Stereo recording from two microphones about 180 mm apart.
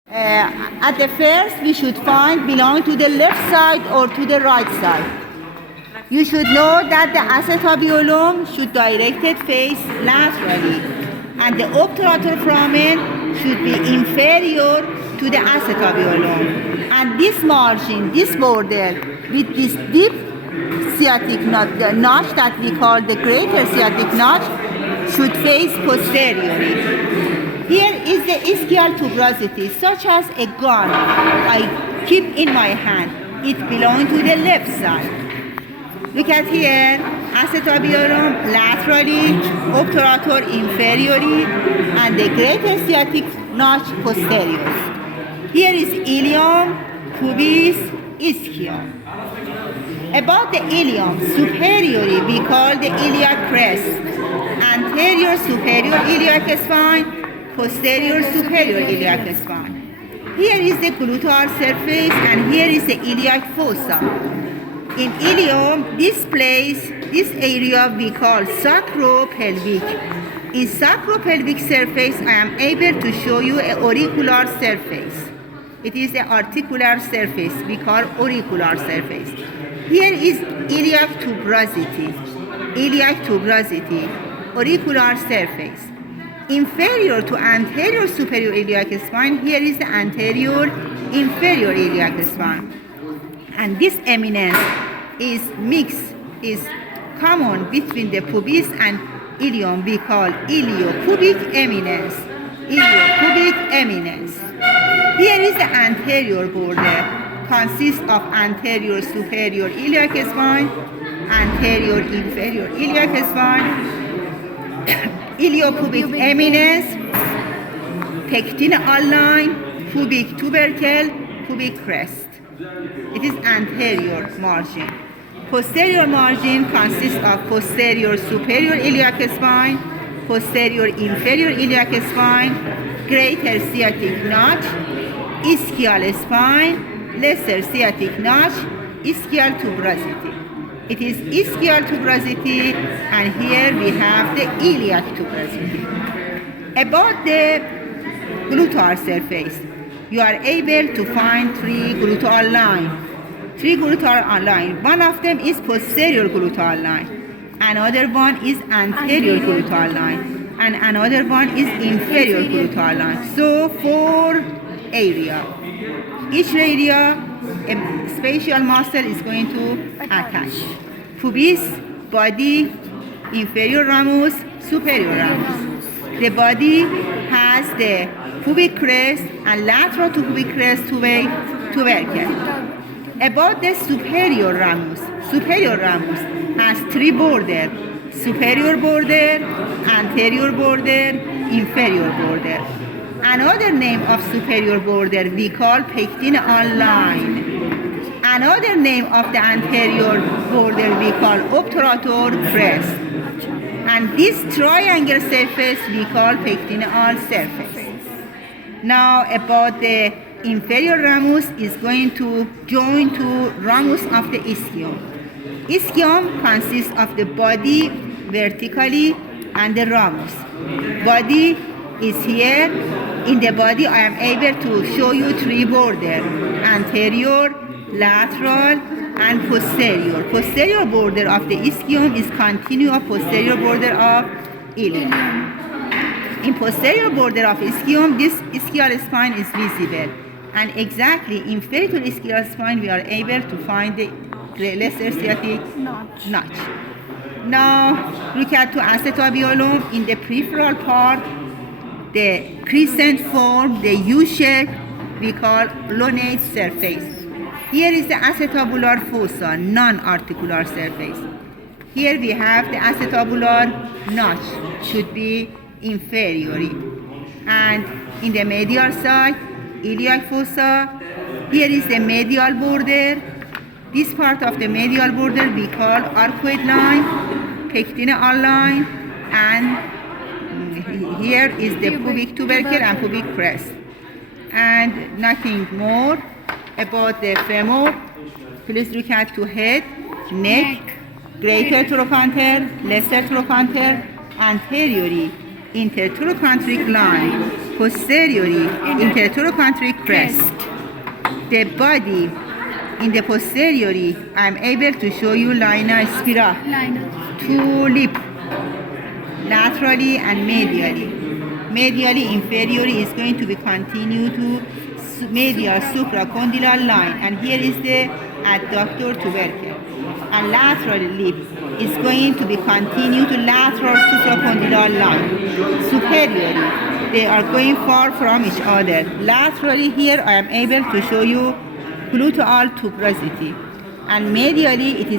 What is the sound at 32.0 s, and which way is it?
A woman's voice, 40° right (ahead or behind).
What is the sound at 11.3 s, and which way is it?
A woman's voice, 40° right (ahead or behind).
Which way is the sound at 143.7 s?
50° right (ahead or behind).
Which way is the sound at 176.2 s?
50° right (ahead or behind).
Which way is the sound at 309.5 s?
55° right (ahead or behind).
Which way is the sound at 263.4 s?
65° right (ahead or behind).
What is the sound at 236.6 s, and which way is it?
Speech, 55° right (ahead or behind).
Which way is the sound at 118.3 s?
55° right (ahead or behind).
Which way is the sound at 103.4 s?
55° right (ahead or behind).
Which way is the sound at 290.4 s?
50° right (ahead or behind).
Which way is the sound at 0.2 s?
20° right (ahead or behind).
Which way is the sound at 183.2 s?
50° right (ahead or behind).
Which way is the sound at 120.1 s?
55° right (ahead or behind).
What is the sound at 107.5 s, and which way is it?
A woman's voice, 55° right (ahead or behind).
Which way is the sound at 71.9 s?
55° right (ahead or behind).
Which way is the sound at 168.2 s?
55° right (ahead or behind).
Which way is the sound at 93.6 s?
55° right (ahead or behind).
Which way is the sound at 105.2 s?
55° right (ahead or behind).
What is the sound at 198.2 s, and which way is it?
A man's voice, 55° right (ahead or behind).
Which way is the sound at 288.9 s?
50° right (ahead or behind).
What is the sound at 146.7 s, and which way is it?
A woman's voice, 45° right (ahead or behind).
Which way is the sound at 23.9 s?
25° right (ahead or behind).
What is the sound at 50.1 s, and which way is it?
A woman's voice, 45° right (ahead or behind).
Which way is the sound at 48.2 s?
45° right (ahead or behind).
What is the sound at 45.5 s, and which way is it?
A woman's voice, 45° right (ahead or behind).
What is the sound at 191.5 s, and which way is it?
A woman's voice, 50° right (ahead or behind).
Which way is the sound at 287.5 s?
50° right (ahead or behind).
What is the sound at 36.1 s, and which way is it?
A woman's voice, 45° right (ahead or behind).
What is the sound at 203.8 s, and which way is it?
A woman's voice, 50° right (ahead or behind).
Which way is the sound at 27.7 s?
40° right (ahead or behind).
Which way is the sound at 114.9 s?
55° right (ahead or behind).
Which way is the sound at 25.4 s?
30° right (ahead or behind).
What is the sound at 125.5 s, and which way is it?
A woman's voice, 45° right (ahead or behind).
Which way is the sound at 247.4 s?
55° right (ahead or behind).